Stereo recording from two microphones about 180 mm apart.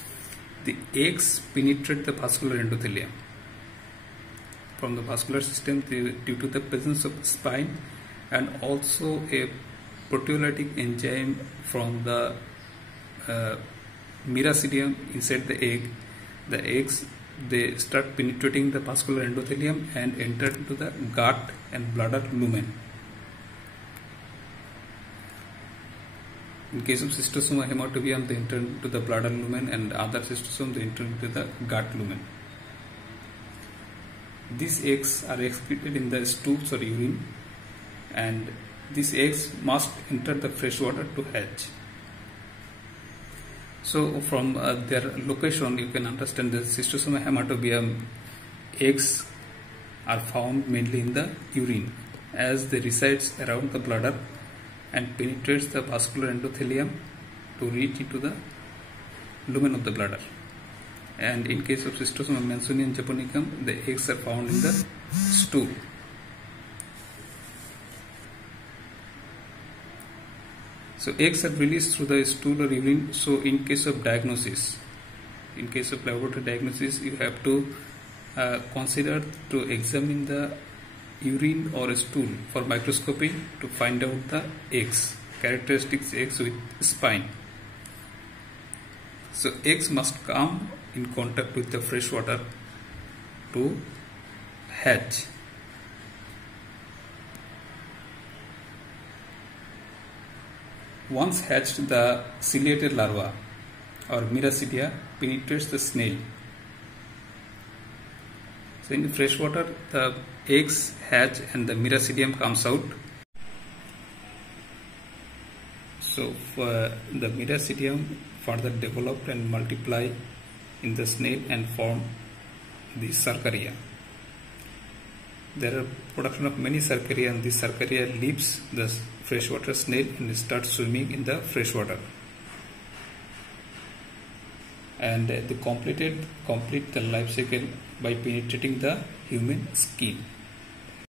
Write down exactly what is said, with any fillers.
The eggs penetrate the vascular endothelium. From the vascular system, due to the presence of spine and also a proteolytic enzyme from the uh, miracidium inside the egg, the eggs they start penetrating the vascular endothelium and enter into the gut and bladder lumen. In case of Schistosoma hematobium, they enter into the bladder lumen, and other Schistosoma they enter into the gut lumen. These eggs are excreted in the stools or urine, and these eggs must enter the fresh water to hatch. So from uh, their location you can understand that Schistosoma hematobium eggs are found mainly in the urine, as they resides around the bladder and penetrates the vascular endothelium to reach into the lumen of the bladder. And in case of Schistosoma mansonian japonicum, the eggs are found in the stool. So eggs are released through the stool or urine. So in case of diagnosis, in case of laboratory diagnosis, you have to uh, consider to examine the urine or a stool for microscopy to find out the eggs, characteristics eggs with spine. So eggs must come in contact with the fresh water to hatch. Once hatched, the ciliated larva or miracidia penetrates the snail. So in the fresh water, the eggs hatch and the miracidium comes out. So uh, the miracidium further develop and multiply in the snail and form the cercaria. There are production of many cercaria, and this cercaria leaves the freshwater snail and starts swimming in the freshwater. And uh, they completed complete the life cycle by penetrating the human skin.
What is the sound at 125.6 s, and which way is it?
Speech, 10° right (ahead or behind).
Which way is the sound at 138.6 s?
15° right (ahead or behind).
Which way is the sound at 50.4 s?
10° right (ahead or behind).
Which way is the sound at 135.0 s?
15° right (ahead or behind).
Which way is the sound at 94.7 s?
Centre (ahead or behind).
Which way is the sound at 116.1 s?
10° right (ahead or behind).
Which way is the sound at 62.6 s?
10° right (ahead or behind).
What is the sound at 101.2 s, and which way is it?
Speech, 15° right (ahead or behind).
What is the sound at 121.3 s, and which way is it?
Speech, 10° right (ahead or behind).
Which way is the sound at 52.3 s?
10° right (ahead or behind).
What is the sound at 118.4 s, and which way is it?
Speech, 10° right (ahead or behind).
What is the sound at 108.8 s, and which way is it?
A man's voice, 10° right (ahead or behind).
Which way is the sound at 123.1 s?
10° right (ahead or behind).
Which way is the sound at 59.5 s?
10° right (ahead or behind).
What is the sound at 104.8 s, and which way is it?
Speech, 15° right (ahead or behind).